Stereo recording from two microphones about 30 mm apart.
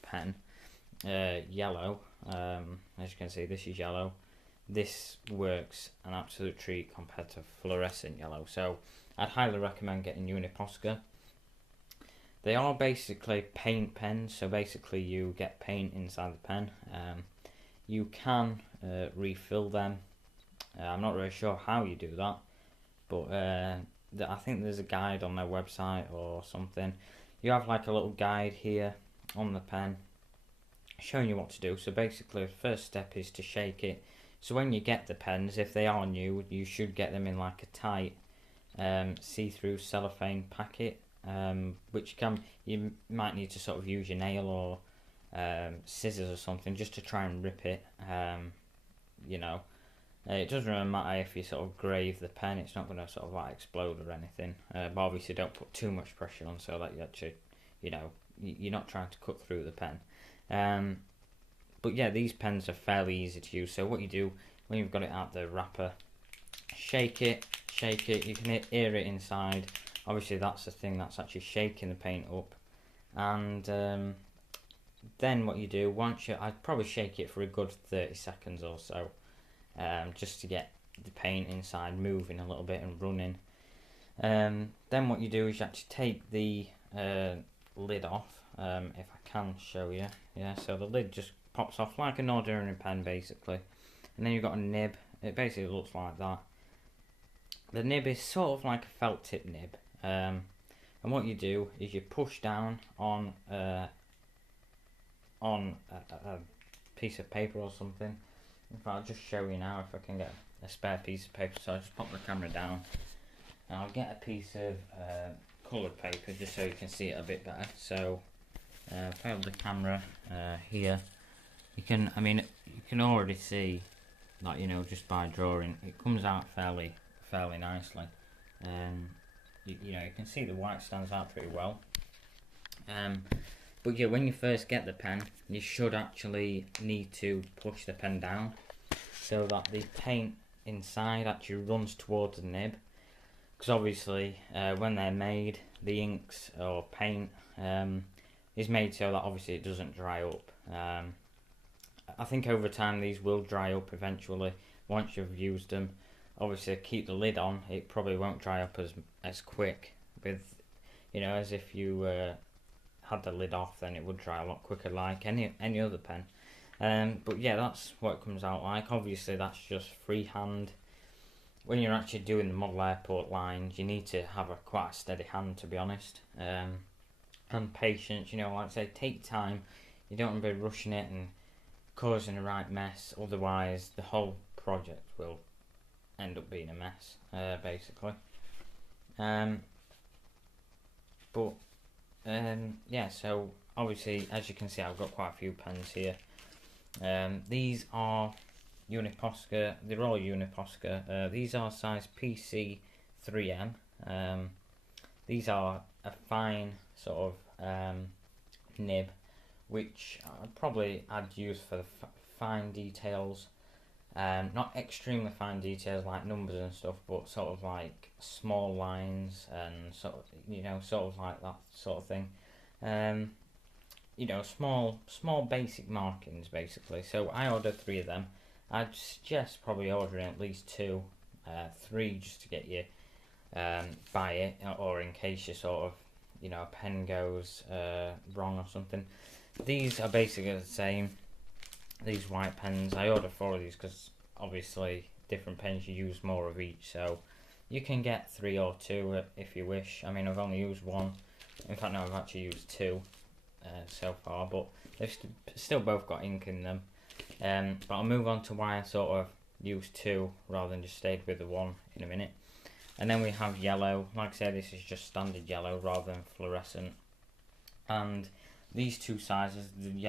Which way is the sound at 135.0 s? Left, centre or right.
Centre.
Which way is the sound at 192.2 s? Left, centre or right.
Centre.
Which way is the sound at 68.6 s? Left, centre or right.
Centre.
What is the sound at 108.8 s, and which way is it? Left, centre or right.
Speech, centre.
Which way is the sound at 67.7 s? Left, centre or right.
Left.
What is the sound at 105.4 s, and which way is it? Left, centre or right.
Speech, centre.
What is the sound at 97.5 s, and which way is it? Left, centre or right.
Speech, centre.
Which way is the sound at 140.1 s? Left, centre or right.
Centre.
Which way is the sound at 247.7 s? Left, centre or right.
Centre.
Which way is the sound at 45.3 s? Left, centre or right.
Centre.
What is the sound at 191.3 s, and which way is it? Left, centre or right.
Speech, centre.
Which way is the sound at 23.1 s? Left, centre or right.
Centre.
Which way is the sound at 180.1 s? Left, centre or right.
Centre.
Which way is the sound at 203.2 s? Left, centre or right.
Centre.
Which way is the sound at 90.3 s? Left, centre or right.
Centre.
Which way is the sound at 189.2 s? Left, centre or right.
Centre.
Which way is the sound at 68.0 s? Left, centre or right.
Centre.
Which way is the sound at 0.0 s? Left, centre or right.
Centre.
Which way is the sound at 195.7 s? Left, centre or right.
Centre.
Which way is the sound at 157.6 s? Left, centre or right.
Centre.